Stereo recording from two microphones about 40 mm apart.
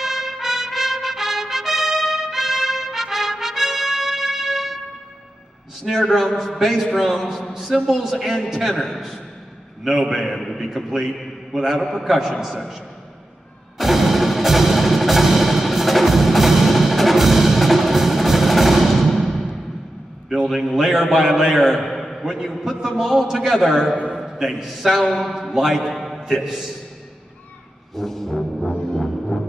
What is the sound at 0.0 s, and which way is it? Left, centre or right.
Music, centre.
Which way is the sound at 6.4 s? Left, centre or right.
Centre.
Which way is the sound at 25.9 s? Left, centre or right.
Centre.